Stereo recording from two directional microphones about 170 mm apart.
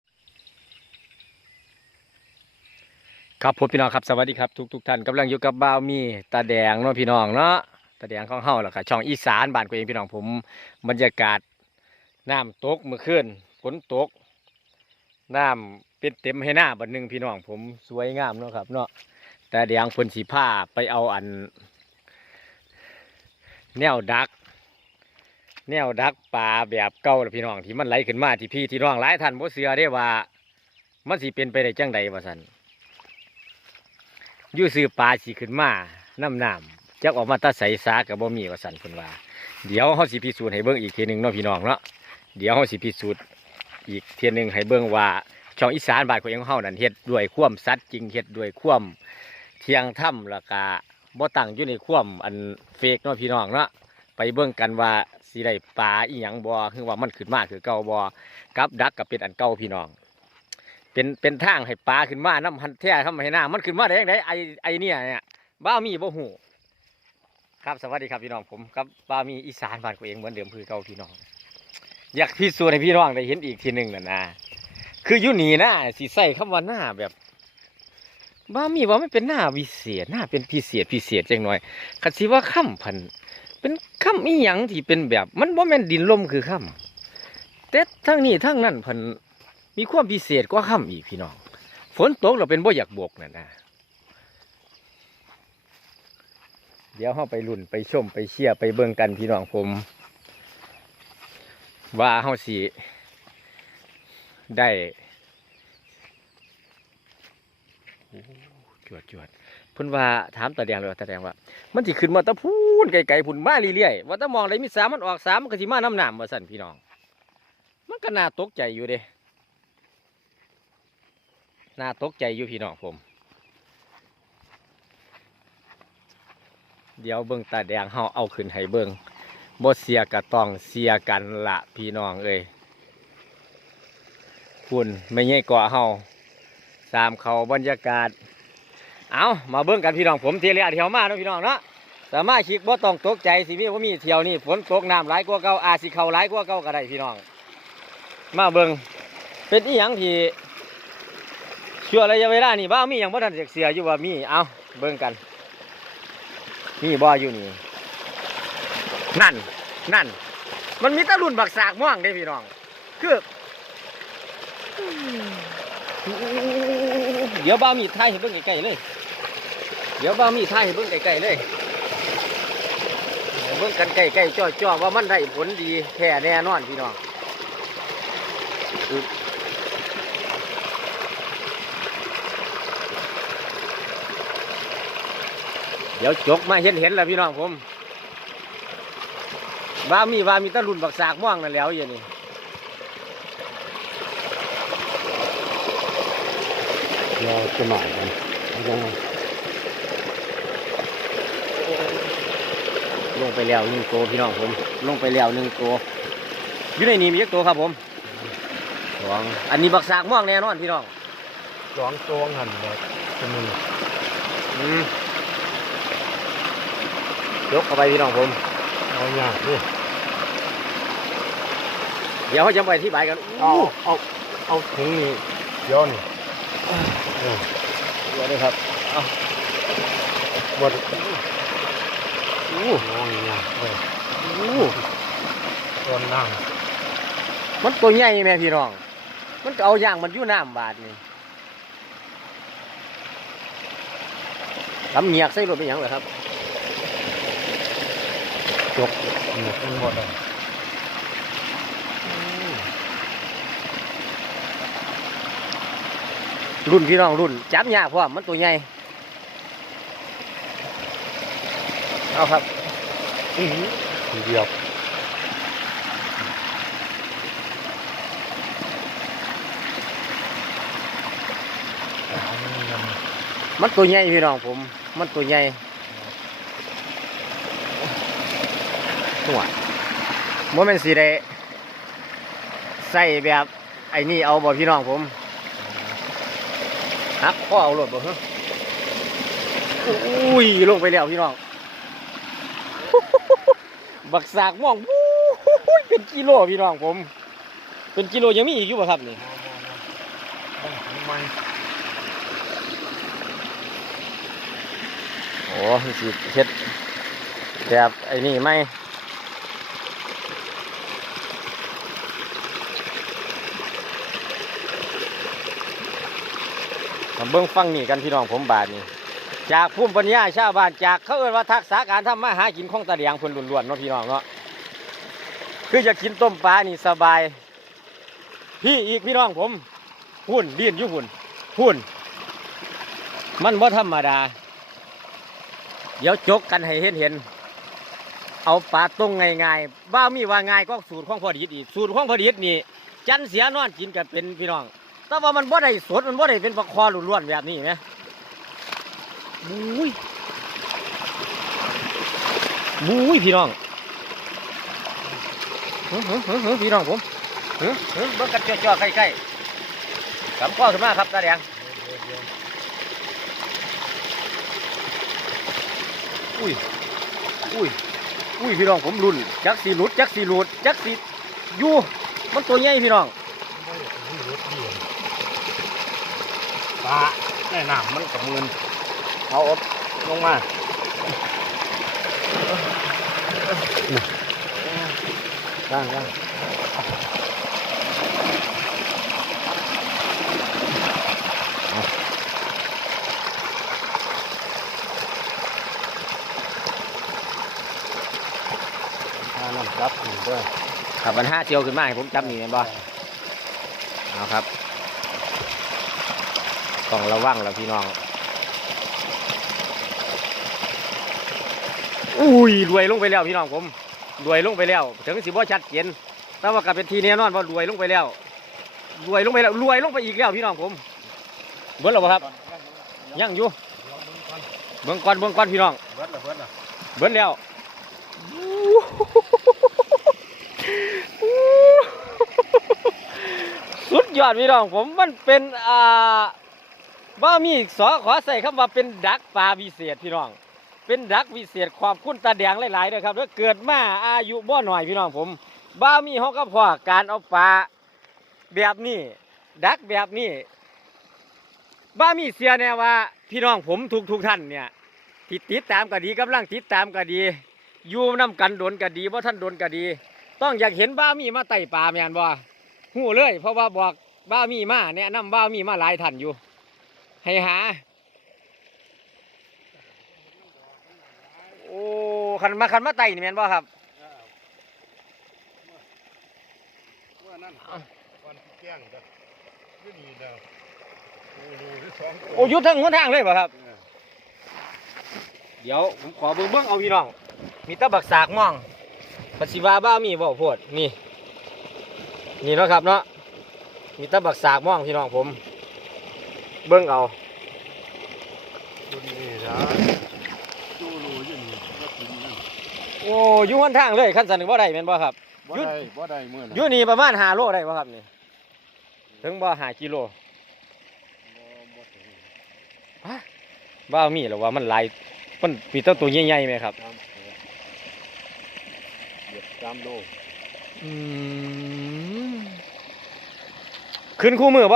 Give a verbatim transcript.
ครับผมพี่น้องครับสวัสดีครับทุกทุกท่านกำลังอยู่กับบ่าวมีตาแดงเนาะพี่น้องเนาะตาแดงของเฮาแหละค่ะช่องอีสานบ้านกูเองพี่น้องผมบรรยากาศน้ำตกเมื่อคืนฝนตกน้ำเป็นเต็มให้หน้าบัดนึงพี่น้องผมสวยงามเนาะครับเนาะตาแดงเพิ่นสีผ้าไปเอาอันแนวดักแนวดักปลาแบบเก่าล่ะพี่น้องที่มันไหลขึ้นมาที่พี่ที่น้องหลายท่านบ่เชื่อได้ว่ามันสิเป็นไปได้จังใดว่าซั่นยู่ซื้อปลาสีขึ้นมาน้ำน้ำจักออกมาตาใสสากับบ่มีว่าสั่นคนว่าเดี๋ยวเขาสิพิสูจน์ให้เบิ้งอีกทีหนึ่งเนาะพี่น้องเนาะเดี๋ยวเขาสิพิสูจน์อีกทีหนึ่งให้เบิ้งว่าช่องอีสานบ้านของเองเฮานั่นเฮ็ดด้วยความสัตย์จริงเฮ็ดด้วยความเที่ยงธรรมแล้วก็บ่ตั้งอยู่ในความอันเฟกเนาะพี่น้องเนาะไปเบิ้งกันว่าสิได้ปลาอีหยังบ่คือว่ามันขึ้นมาคือเก่าบ่กับดักกับเป็นอันเก่าพี่น้องเป็นเป็นทางให้ปลาขึ้นมาน้ำพันแท้ทำให้หน้ามันขึ้นมาได้ยังไงไอไอเนี่ยเนี่ยบ้ามีบ่หูครับสวัสดีครับพี่น้องผมกับบ้ามีอีสานบ้านกูเองเหมือนเดิมคือเก่าพี่น้องอยากพิสูจน์ให้พี่น้องได้เห็นอีกทีหนึ่งน่ะนะคืออยู่นี่นะสีใส่คำว่าหน้าแบบบ้ามีว่าไม่เป็นหน้าวิเศษหน้าเป็นพิเศษพิเศษจังหน่อยคันสิว่าค่ำพันเป็นค่ำอีหยังที่เป็นแบบมันบ่แม่นดินลมคือค่ำแต่ทั้งนี้ทั้งนั้นพันมีความพิเศษกว่าค่ำอีกพี่น้องฝนตกเราเป็นบ่อยากบกน่ะนะเดี๋ยวเราไปลุ้นไปชมไปเชียร์ไปเบิ่งกันพี่น้องผมว่าเราสิได้จวดจวดเพิ่นว่าถามตาแดงเลยตาแดงว่ามันสิขึ้นมาตะพูนไกลๆพุ่นมาเรื่อยๆว่าตะมองได้มีสามมันออกสามมันก็สิมาน้ำหนามว่าสั่นพี่น้องมันก็น่าตกใจอยู่เด้น่าตกใจอยู่พี่น้องผมเดี๋ยวเบิ้งตาแดงเฮาเอาขึ้นให้เบิ้งบ่เสียกะต้องเสียกันละพี่น้องเอ้ยคุณไม่ใช่เกาะเฮาตามเขาบรรยากาศเอามาเบิ้งกันพี่น้องผมเที่ยวเรือเที่ยวมาเนาะพี่น้องเนาะสามารถคิดบ่ต้องตกใจสิมีว่ามีเที่ยวนี่ฝนตกน้ำไหลกว่าเก่าอาสิเขาไหลกว่าเก่าก็ได้พี่น้องมาเบิ้งเป็นอีหยังที่ช่วงระยะเวลานี่บ้ามีอย่างบ่ทันเสียอยู่ว่ามีเอาเบิ่งกันมีบ่อยู่นี่นั่นนั่นมันมีตะลุ่นบักสากม่วงเด้พี่น้องคือเดี๋ยวบ้ามีถ่ายให้เบิ่งใกล้ๆเลยเดี๋ยวบ้ามีถ่ายให้เบิ่งใกล้ๆเลยเบิ่งกันใกล้ๆจ่อๆว่ามันได้ผลดีแท้แน่นอนพี่น้องเดี๋ยวจกมาเห็นเห็นแล้วพี่น้องผมว่ามีว่ามีตะลุ่นบักสากม่วงนั่นแล้วอย่างนี้เราจะหมายกันลงไปแล้วหนึ่งตัวพี่น้องผมลงไปแล้วหนึ่งตัวอยู่ในนี้มีเยอะตัวครับผมสองอันนี้บักสากม่วงแน่นอนพี่น้องสองตัวหันเลยตัวนึงอืมยกเข้าไปพี่น้องผมเอาอย่างนี้เดี๋ยวเขาจะไปที่บ่ายกันเอาเอาเอาถุงนี้ย้อนเดี๋ยวด้วยครับเอาหมดโอ้โหอย่างเลยโอ้ตัวน้ำมันตัวใหญ่แม่พี่น้องมันเอาอย่างมันอยู่น้ำบาดนี่ทำเงียกใส่รถเป็นอย่างไรครับจกหมดหมดเลยรุ่นพี่น้องรุ่นจับยากเพราะมันตัวใหญ่เอาครับอือเดียวมันตัวใหญ่พี่น้องผมมันตัวใหญ่หัวโมเมนต์สีได้ ใส่แบบไอ้นี่เอาบ่พี่น้องผมฮักพ่อเอาหลดบ่ฮะอุ้ยลงไปแล้วพี่น้องบักสากม่วงอุ้ยเป็นกิโลพี่น้องผมเป็นกิโลยังมีอีกอยู่ป่ะครับนี่โอ้สิเฮ็ดแบบไอ้นี่ไหมมาเบิ้งฟังนี่กันพี่น้องผมบาดนี่จากภูมิปัญญาชาวบ้านจากเขาเอิ้นว่าทักษะการทำมาหากินของตะเลียงคนล้วนๆเนาะพี่น้องเนาะคือจะกินต้มปลานี่สบายพี่อีกพี่น้องผมหุ่นดิ้นอยู่หุ่นหุ่นมันบ่ธรรมดาเดี๋ยวจกกันให้เห็นเห็นเอาปลาตรงง่ายๆบ้ามีว่าง่ายก็สูตรของพอดีอีกสูตรของพอดีนี่จันเสียนอนกินกันเป็นพี่น้องแต่ว่ามันบ่ได้สดมันบ่ได้เป็นปลาคอล้วนๆแบบนี้นะบุ้ยบุ้ยพี่น้องเฮ้ยเฮ้ยเฮ้ยพี่น้องผมเฮ้ยเฮ้ยเบิ่งกันจ่อๆใกล้ๆกับข้อขึ้นมาครับตาแดงอุ้ยอุ้ยอุ้ยพี่น้องผมรุ่นจักสีหลุดจักสีหลุดจักสีอยู่มันตัวใหญ่พี่น้องปลาแน่น้ำมันกับมือเอาอดลงมาย่างย่างน้ำจับอยู่ด้วยขับมันห้าเจียวขึ้นมาให้ผมจับนี่เห็นบ่เอาครับต้องระวังแล้วพี่น้องอุ้ยรวยลงไปแล้วพี่น้องผมรวยลงไปแล้วถึงสิบ่ชัดเจนแต่ว่ากับเป็นทีแน่นอนว่ารวยลงไปแล้วรวยลงไปแล้วรวยลงไปอีกแล้วพี่น้องผมเบิดหรอครับยังอยู่เบิ่งก่อนเบิ่งก่อนพี่น้องเบิดแล้วเบิดแล้วเบิดแล้วสุดยอดพี่น้องผมมันเป็นอ่าว่ามีสอขอใส่คำว่าเป็นดักปลาวิเศษพี่น้องเป็นดักวิเศษขอบคุณตาแดงหลายๆเลยครับแล้วเกิดมาอายุบ่หน่อยพี่น้องผมบ้ามีเขาก็พอการเอาปลาแบบนี้ดักแบบนี้บ้ามีเสียแน่ว่าพี่น้องผมทุกทุกท่านเนี่ยติดติดตามก็ดีกำลังติดตามก็ดีอยู่น้ำกันโดนก็ดีว่าท่านโดนก็ดีต้องอยากเห็นบ้ามีมาไต่ปลาแม่นบ่หูเลยเพราะว่าบอกบ้ามีมาแนะนำบ้ามีมาหลายท่านอยู่ให้หาโอ้ขันมาขันมาไต่นี่แม่นบ่ครับโอ้ยุดทั้งหัวทางเลยบ่ครับเดี๋ยวผมขอเบิ่งเบิ่งเอาพี่น้องมีตะบักสากม่องปัสสิวาบ้ามีบ่โพดนี่นี่เนาะครับเนาะมีตะบักสากม่องพี่น้องผมเบิ่งเอาโอ้ยุ่งทางเลยขั้นสันนึกว่าได้เป็นบ่ครับบ่ได้บ่ได้เมื่อยุ่นี่ประมาณห้าโลได้บ่ครับนี่ถึงบ่ห้ากิโลบ้ามีหรือว่ามันหลายมันปีต้นตัวใหญ่ๆไหมครับสามโลขึ้นคู่มือ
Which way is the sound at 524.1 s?
10° right (ahead or behind).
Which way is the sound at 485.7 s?
20° left (ahead or behind).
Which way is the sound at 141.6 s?
Centre (ahead or behind).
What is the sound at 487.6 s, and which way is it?
Speech, 5° left (ahead or behind).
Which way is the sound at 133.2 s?
90° right.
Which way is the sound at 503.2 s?
50° right (ahead or behind).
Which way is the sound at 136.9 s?
10° left (ahead or behind).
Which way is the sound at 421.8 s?
30° left (ahead or behind).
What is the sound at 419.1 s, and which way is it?
Speech, 15° left (ahead or behind).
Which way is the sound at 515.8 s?
Centre (ahead or behind).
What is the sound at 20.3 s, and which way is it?
Speech, 20° left (ahead or behind).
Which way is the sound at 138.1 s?
60° right (ahead or behind).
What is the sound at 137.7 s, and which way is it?
Speech, 10° right (ahead or behind).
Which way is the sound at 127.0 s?
15° left (ahead or behind).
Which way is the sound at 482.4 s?
Centre (ahead or behind).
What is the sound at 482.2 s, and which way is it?
Speech, 15° right (ahead or behind).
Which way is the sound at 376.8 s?
Centre (ahead or behind).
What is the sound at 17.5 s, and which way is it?
Speech, 20° right (ahead or behind).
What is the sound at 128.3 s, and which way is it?
Speech, 20° left (ahead or behind).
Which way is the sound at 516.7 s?
45° left (ahead or behind).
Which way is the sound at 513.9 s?
Centre (ahead or behind).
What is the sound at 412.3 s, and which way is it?
Speech, 10° left (ahead or behind).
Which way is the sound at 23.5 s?
Centre (ahead or behind).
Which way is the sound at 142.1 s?
15° right (ahead or behind).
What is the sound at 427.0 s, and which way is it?
Speech, 15° left (ahead or behind).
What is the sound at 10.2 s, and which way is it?
Speech, 20° left (ahead or behind).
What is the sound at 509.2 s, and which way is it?
Speech, 15° right (ahead or behind).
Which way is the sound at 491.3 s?
40° left (ahead or behind).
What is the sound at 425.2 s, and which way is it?
Speech, 10° left (ahead or behind).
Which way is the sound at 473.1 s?
15° right (ahead or behind).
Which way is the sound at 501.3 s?
30° left (ahead or behind).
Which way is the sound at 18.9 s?
10° left (ahead or behind).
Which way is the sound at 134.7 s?
15° left (ahead or behind).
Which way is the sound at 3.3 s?
5° left (ahead or behind).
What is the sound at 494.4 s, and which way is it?
Speech, 30° right (ahead or behind).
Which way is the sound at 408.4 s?
30° right (ahead or behind).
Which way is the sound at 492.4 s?
25° right (ahead or behind).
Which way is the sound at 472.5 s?
5° right (ahead or behind).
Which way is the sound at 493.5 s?
35° left (ahead or behind).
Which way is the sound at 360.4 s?
15° right (ahead or behind).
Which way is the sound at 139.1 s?
5° left (ahead or behind).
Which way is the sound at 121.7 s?
Centre (ahead or behind).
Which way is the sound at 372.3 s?
25° right (ahead or behind).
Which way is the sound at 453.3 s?
5° right (ahead or behind).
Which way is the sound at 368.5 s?
20° right (ahead or behind).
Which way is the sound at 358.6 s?
15° right (ahead or behind).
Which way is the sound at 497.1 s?
50° left (ahead or behind).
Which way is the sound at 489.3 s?
30° right (ahead or behind).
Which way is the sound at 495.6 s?
45° left (ahead or behind).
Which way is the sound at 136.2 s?
50° right (ahead or behind).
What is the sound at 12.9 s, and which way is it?
Speech, 10° left (ahead or behind).